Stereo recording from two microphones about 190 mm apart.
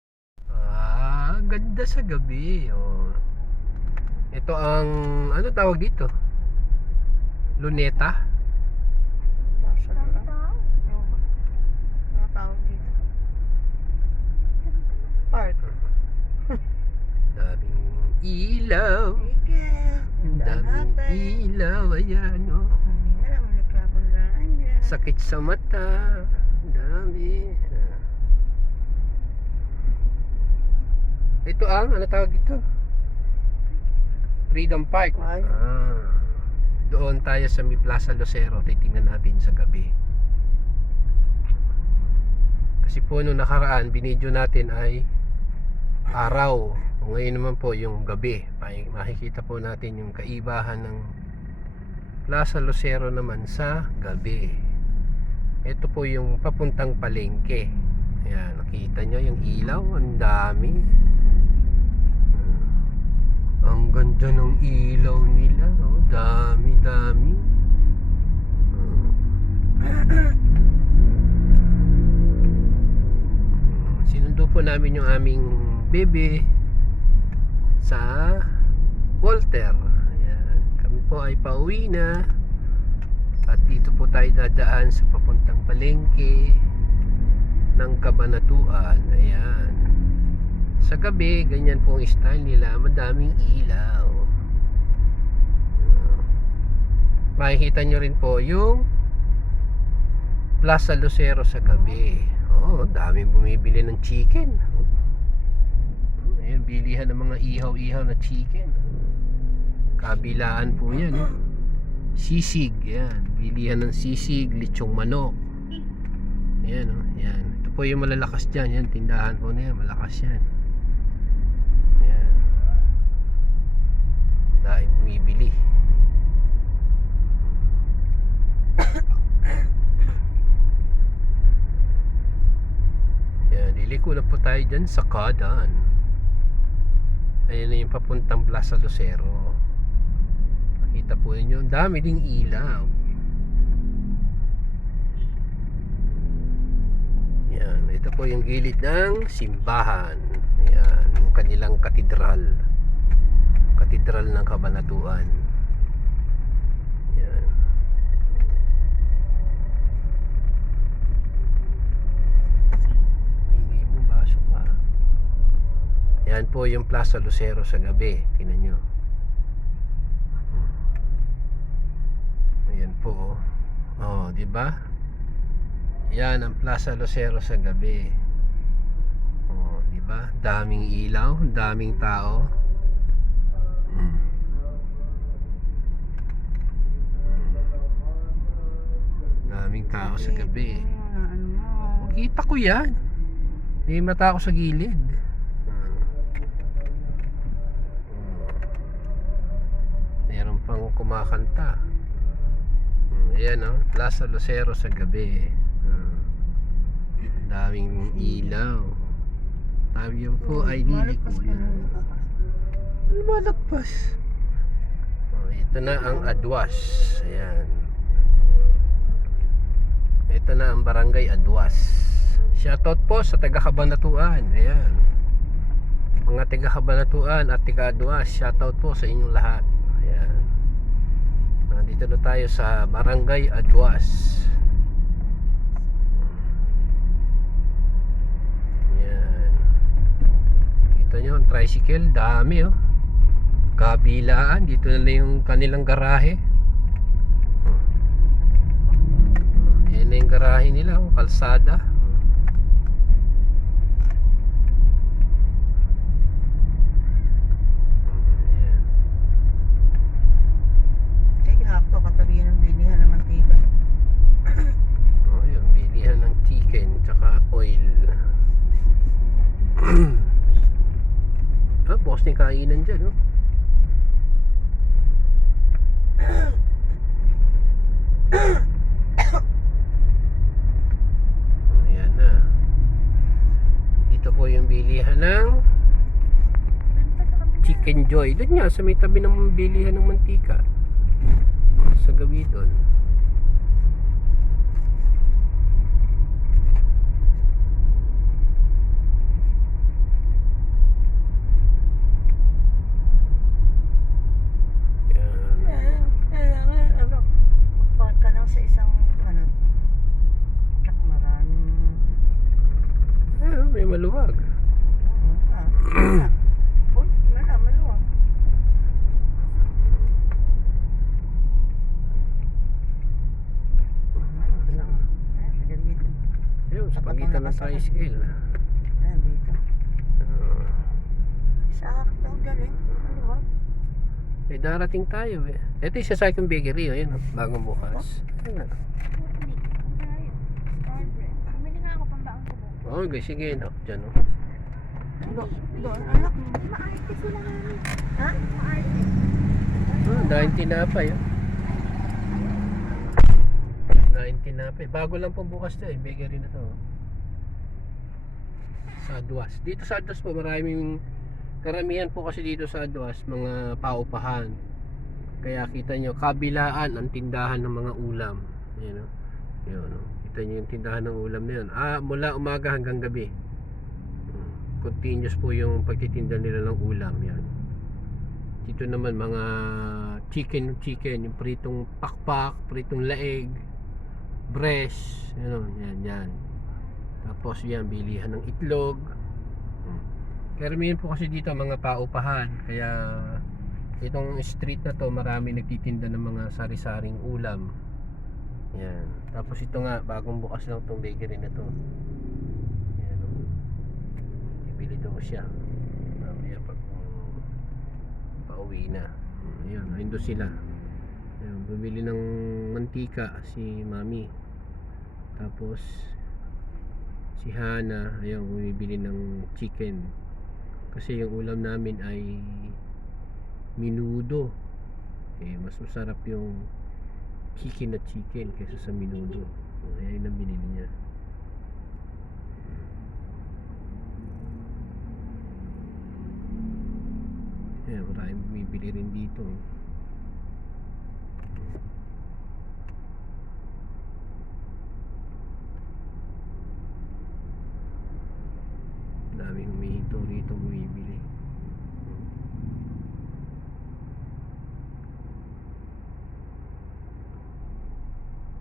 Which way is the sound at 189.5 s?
10° left (ahead or behind).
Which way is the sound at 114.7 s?
Centre (ahead or behind).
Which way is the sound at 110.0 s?
5° left (ahead or behind).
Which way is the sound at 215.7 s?
10° left (ahead or behind).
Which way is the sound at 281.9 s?
5° left (ahead or behind).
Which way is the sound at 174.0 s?
10° left (ahead or behind).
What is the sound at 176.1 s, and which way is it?
Speech, centre (ahead or behind).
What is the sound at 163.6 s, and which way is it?
Vehicle, 20° left (ahead or behind).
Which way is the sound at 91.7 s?
10° left (ahead or behind).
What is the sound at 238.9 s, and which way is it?
Vehicle, 10° left (ahead or behind).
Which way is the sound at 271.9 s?
10° left (ahead or behind).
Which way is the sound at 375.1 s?
10° left (ahead or behind).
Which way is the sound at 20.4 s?
Centre (ahead or behind).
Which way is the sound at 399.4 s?
10° left (ahead or behind).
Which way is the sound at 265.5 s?
15° left (ahead or behind).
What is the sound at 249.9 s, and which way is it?
Speech, 20° left (ahead or behind).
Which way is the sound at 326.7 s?
5° left (ahead or behind).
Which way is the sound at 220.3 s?
10° left (ahead or behind).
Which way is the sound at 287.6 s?
10° left (ahead or behind).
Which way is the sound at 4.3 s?
15° left (ahead or behind).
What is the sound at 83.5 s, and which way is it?
Speech, 10° left (ahead or behind).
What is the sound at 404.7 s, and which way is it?
Speech, 5° left (ahead or behind).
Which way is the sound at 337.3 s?
20° left (ahead or behind).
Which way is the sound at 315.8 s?
Centre (ahead or behind).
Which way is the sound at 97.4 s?
5° left (ahead or behind).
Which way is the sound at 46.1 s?
15° left (ahead or behind).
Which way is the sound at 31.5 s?
15° left (ahead or behind).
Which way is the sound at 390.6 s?
10° left (ahead or behind).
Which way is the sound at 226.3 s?
10° left (ahead or behind).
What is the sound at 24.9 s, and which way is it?
Speech, 10° left (ahead or behind).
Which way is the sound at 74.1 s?
10° left (ahead or behind).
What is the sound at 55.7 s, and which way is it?
Speech, 15° left (ahead or behind).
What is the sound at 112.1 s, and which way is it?
Speech, 5° right (ahead or behind).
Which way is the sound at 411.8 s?
Centre (ahead or behind).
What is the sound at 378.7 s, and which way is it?
Speech, 5° left (ahead or behind).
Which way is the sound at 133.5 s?
10° left (ahead or behind).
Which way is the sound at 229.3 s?
15° left (ahead or behind).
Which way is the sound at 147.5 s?
10° left (ahead or behind).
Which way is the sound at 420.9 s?
Centre (ahead or behind).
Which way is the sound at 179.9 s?
Centre (ahead or behind).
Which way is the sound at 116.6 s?
5° left (ahead or behind).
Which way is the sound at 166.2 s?
10° left (ahead or behind).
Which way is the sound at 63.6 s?
Centre (ahead or behind).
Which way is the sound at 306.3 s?
55° right (ahead or behind).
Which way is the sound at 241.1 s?
10° left (ahead or behind).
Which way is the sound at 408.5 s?
20° left (ahead or behind).